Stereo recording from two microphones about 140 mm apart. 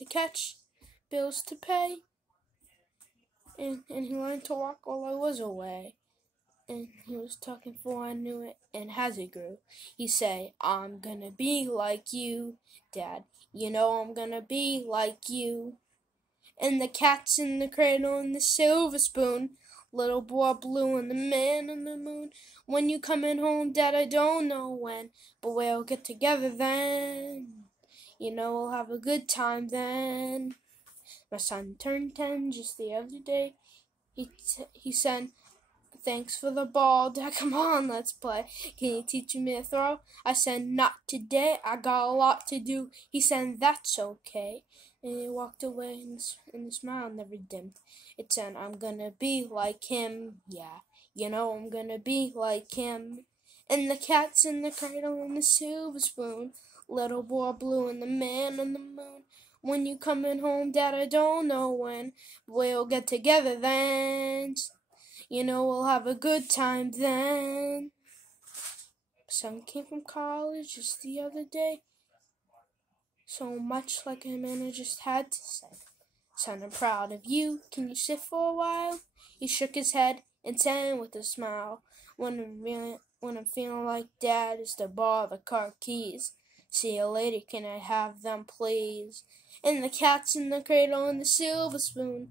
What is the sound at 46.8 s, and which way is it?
A woman's voice, 15° right (ahead or behind).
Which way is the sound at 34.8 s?
30° left (ahead or behind).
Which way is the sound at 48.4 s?
10° right (ahead or behind).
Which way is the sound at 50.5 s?
15° right (ahead or behind).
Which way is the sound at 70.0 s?
35° left (ahead or behind).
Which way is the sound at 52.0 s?
30° left (ahead or behind).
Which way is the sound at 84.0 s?
30° left (ahead or behind).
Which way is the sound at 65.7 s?
30° left (ahead or behind).